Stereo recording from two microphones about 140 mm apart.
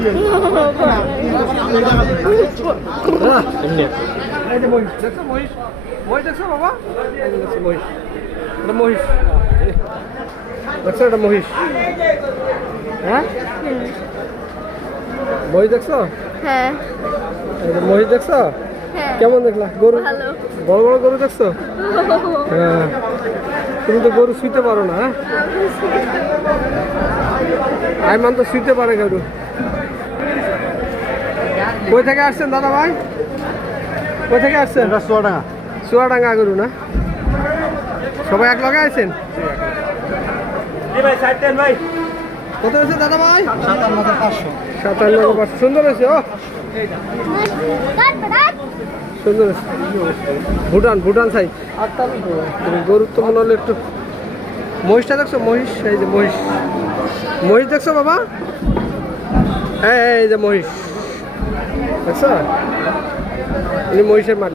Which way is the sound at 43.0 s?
50° left (ahead or behind).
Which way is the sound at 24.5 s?
20° right (ahead or behind).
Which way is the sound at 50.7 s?
15° right (ahead or behind).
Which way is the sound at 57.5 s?
20° left (ahead or behind).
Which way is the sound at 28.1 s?
5° right (ahead or behind).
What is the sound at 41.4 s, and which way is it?
Speech, 15° right (ahead or behind).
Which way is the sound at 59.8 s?
15° left (ahead or behind).